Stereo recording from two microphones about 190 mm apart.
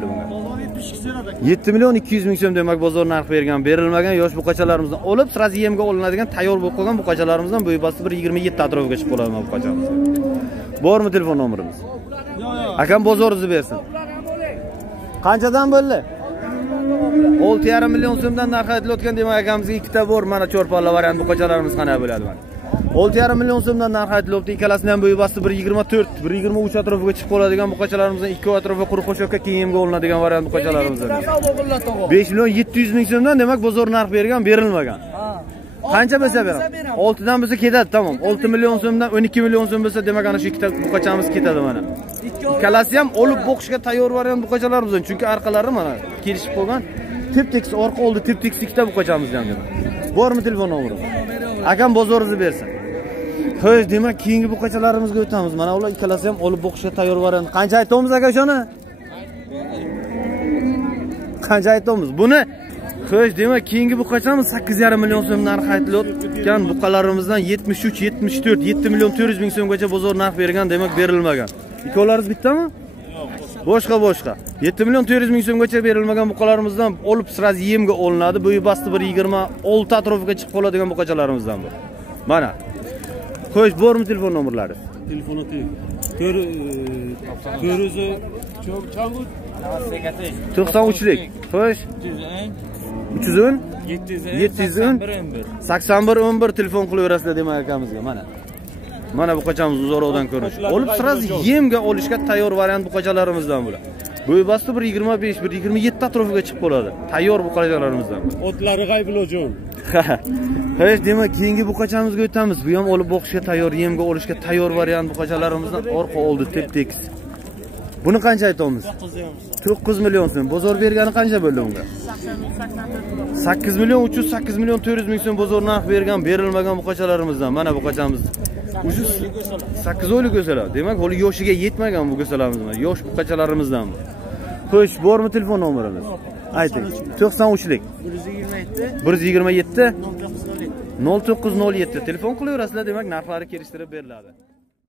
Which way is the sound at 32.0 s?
10° right (ahead or behind).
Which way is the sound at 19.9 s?
15° right (ahead or behind).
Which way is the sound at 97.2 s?
20° right (ahead or behind).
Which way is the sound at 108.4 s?
50° left (ahead or behind).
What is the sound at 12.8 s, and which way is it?
Speech, 10° right (ahead or behind).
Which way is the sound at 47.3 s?
20° right (ahead or behind).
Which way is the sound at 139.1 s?
5° right (ahead or behind).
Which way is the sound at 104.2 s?
5° right (ahead or behind).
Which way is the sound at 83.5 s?
5° left (ahead or behind).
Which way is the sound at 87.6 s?
55° left (ahead or behind).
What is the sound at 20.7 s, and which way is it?
A man's voice, 5° right (ahead or behind).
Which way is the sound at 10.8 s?
10° right (ahead or behind).